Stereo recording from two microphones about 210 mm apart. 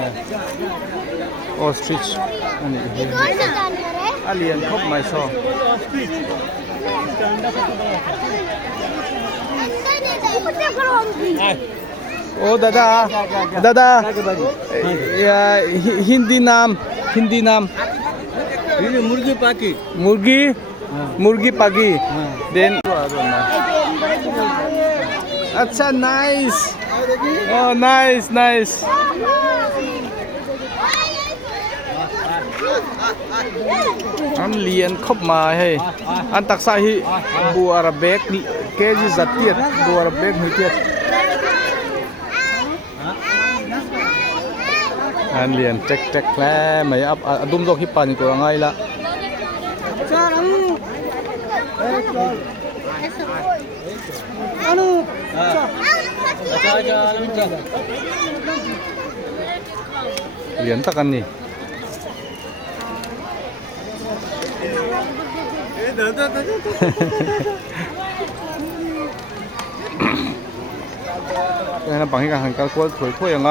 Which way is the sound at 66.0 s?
55° left (ahead or behind).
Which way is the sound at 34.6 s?
5° left (ahead or behind).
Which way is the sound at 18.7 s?
50° left (ahead or behind).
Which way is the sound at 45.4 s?
15° left (ahead or behind).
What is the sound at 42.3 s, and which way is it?
Children playing, 55° left (ahead or behind).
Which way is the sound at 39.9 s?
15° left (ahead or behind).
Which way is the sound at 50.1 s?
45° left (ahead or behind).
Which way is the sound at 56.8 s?
60° left (ahead or behind).